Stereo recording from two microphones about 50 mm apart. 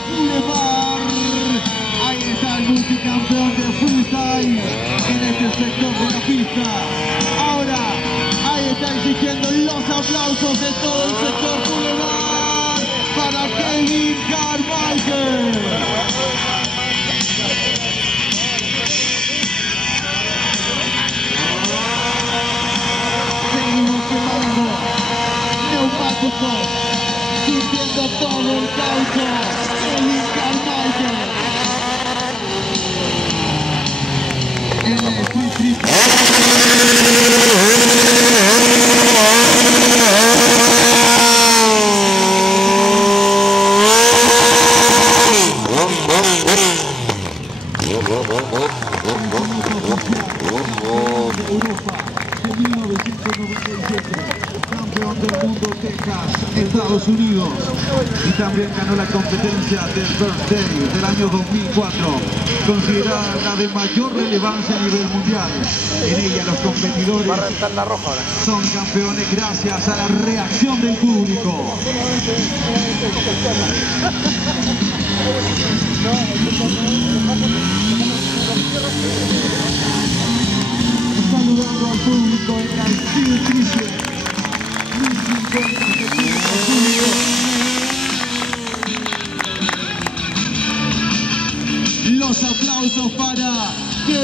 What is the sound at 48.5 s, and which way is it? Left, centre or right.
Speech, centre.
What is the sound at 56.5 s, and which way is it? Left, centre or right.
Speech, right.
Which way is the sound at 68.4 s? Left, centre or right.
Right.